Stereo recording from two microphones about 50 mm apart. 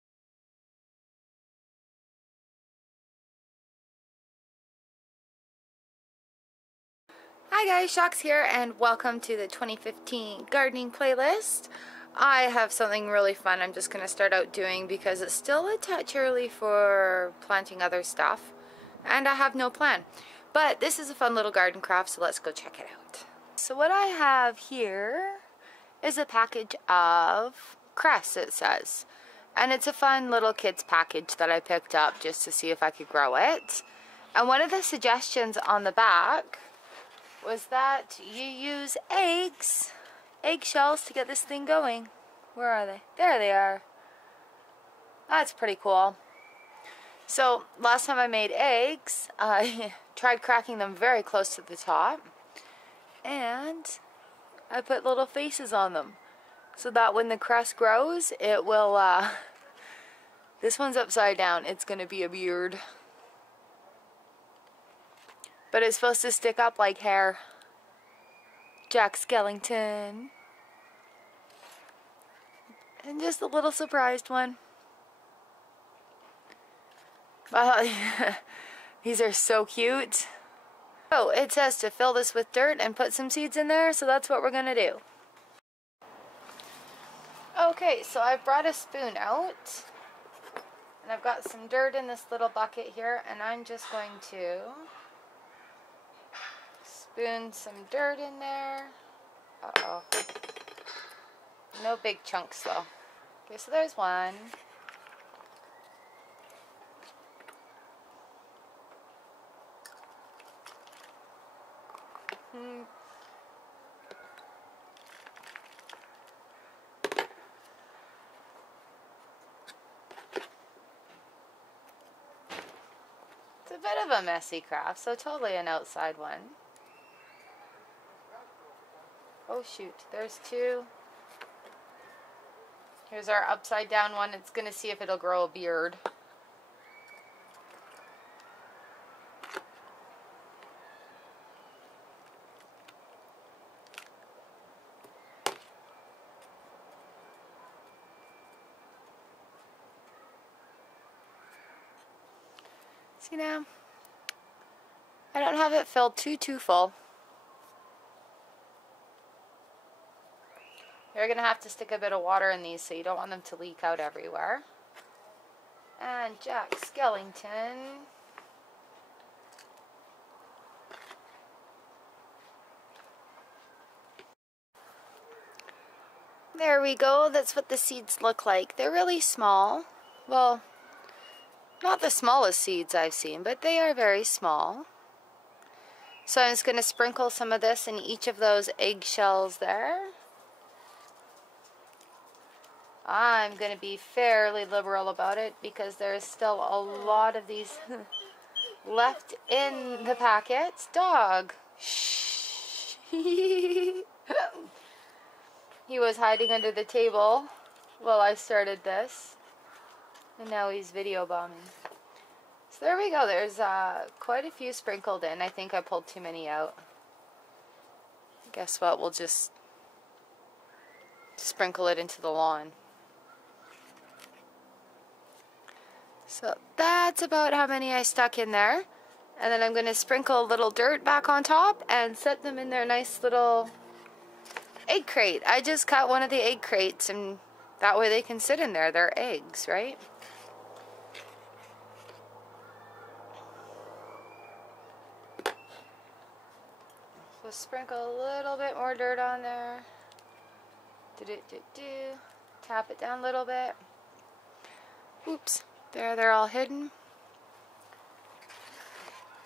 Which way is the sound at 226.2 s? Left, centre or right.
Centre.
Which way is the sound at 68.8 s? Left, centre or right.
Centre.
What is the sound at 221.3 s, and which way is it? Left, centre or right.
Speech, centre.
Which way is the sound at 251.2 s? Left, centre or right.
Centre.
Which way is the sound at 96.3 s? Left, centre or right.
Left.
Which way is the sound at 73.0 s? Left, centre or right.
Centre.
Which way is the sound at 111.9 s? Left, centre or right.
Centre.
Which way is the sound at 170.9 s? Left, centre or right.
Centre.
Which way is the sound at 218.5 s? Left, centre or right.
Centre.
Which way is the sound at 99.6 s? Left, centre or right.
Centre.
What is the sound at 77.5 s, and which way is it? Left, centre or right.
Speech, centre.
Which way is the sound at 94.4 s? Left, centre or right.
Centre.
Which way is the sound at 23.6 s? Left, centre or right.
Centre.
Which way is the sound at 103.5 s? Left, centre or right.
Centre.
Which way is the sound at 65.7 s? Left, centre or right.
Centre.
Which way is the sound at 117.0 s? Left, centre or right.
Centre.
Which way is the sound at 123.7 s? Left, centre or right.
Centre.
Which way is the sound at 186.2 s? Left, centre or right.
Centre.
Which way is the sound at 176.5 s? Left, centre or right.
Centre.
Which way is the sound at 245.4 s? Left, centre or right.
Centre.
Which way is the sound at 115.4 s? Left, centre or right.
Centre.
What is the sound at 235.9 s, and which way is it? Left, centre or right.
A woman's voice, centre.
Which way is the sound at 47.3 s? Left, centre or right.
Centre.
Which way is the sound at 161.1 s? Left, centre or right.
Centre.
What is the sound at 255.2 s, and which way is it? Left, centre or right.
Speech, centre.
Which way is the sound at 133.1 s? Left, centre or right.
Centre.